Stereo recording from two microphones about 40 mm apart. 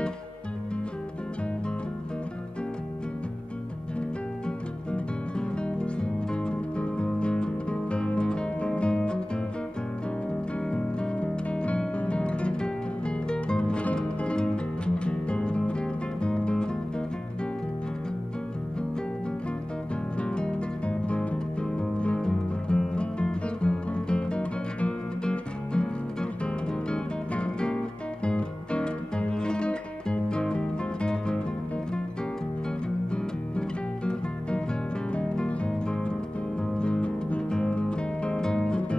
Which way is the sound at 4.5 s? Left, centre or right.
Left.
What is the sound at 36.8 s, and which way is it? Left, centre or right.
Music, left.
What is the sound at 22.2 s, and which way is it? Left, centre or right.
Music, left.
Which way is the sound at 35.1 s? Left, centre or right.
Left.